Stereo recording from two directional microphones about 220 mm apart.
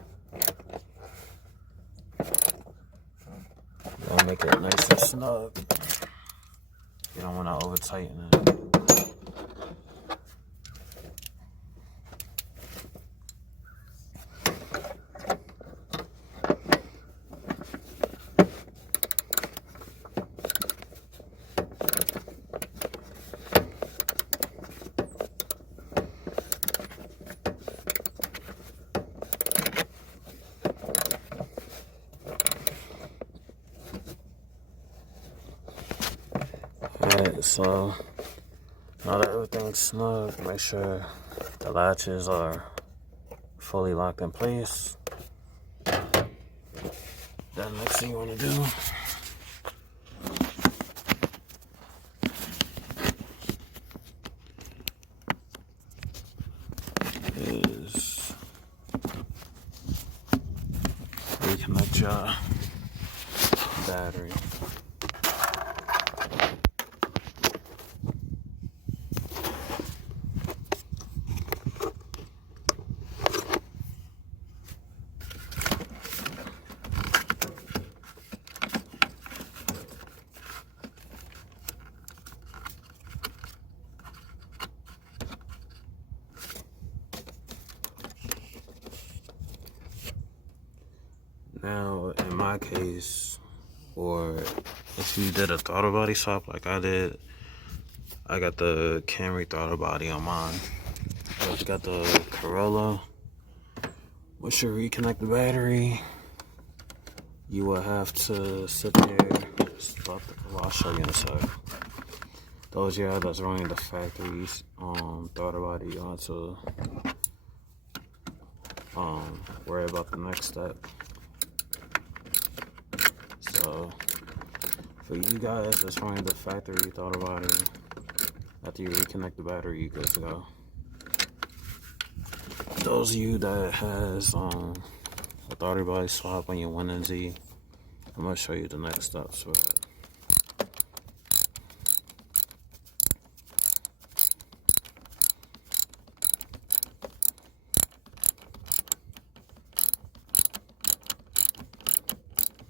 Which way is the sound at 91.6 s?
40° right (ahead or behind).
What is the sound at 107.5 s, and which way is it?
Speech, 40° right (ahead or behind).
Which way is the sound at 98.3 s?
10° left (ahead or behind).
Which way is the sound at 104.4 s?
30° right (ahead or behind).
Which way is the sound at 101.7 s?
40° right (ahead or behind).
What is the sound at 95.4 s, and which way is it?
Speech, 10° right (ahead or behind).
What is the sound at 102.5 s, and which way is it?
Speech, 15° right (ahead or behind).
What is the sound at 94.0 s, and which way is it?
Speech, 20° right (ahead or behind).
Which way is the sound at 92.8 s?
50° right (ahead or behind).